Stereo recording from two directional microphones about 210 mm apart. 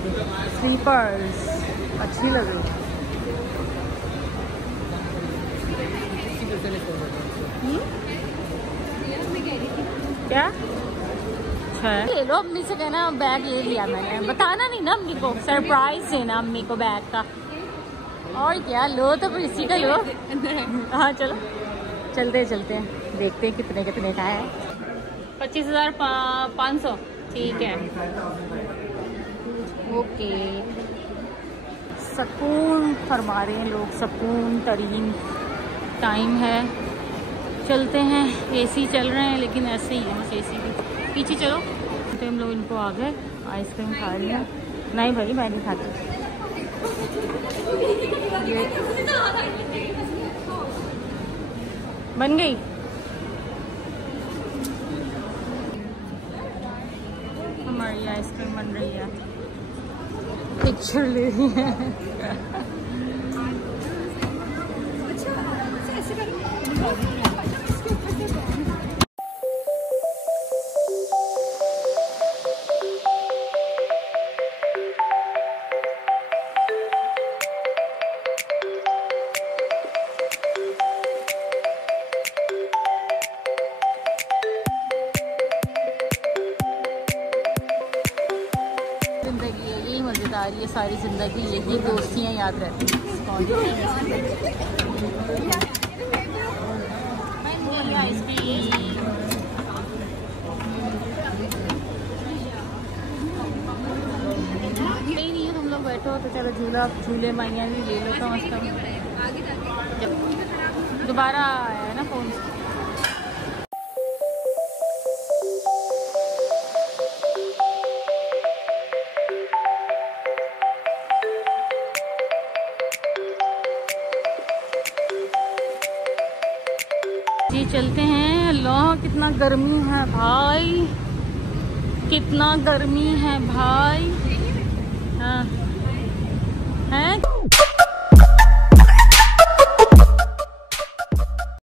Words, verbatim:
Slippers अच्छी लग रही है। क्या अच्छा है, ले लो अम्मी से कहना बैग ये लिया मैंने, बताना नहीं ना अम्मी को, सरप्राइज देना अम्मी को बैग का। और क्या लो तो फिर इसी का लो। हाँ चलो चलते चलते हैं, देखते हैं कितने कितने का है। पच्चीस हजार पाँच सौ ठीक है ओके। सुकून फरमा रहे हैं लोग, सुकून तरीन टाइम है। चलते हैं, एसी चल रहे हैं लेकिन ऐसे ही है बस, एसी भी। पीछे चलो तो हम लोग इनको आ गए, आइसक्रीम खा लिया। नहीं भाई मैं नहीं खाती ये। बन गई हमारी आइसक्रीम, बन रही है। पिक्चर ले रही है। जिंदगी है यही मज़ेदार, ये सारी ज़िंदगी यही दोस्तियाँ याद रहती हैं। नहीं नहीं तुम लोग बैठो तो चलो झूला झूले माइया भी ले लो कम अज़ कम। दोबारा आया है ना फ़ोन। जी चलते हैं। अल्लाह कितना गर्मी है भाई, कितना गर्मी है भाई। हाँ है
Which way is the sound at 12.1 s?
20° left (ahead or behind).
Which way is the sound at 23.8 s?
15° left (ahead or behind).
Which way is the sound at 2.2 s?
15° left (ahead or behind).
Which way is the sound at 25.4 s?
Centre (ahead or behind).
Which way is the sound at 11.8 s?
5° left (ahead or behind).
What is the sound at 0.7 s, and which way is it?
A woman's voice, 10° left (ahead or behind).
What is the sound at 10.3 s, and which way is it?
A woman's voice, 10° left (ahead or behind).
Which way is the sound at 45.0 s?
10° left (ahead or behind).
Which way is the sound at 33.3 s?
10° left (ahead or behind).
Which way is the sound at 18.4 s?
20° left (ahead or behind).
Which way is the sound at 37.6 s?
5° left (ahead or behind).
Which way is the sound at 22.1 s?
15° left (ahead or behind).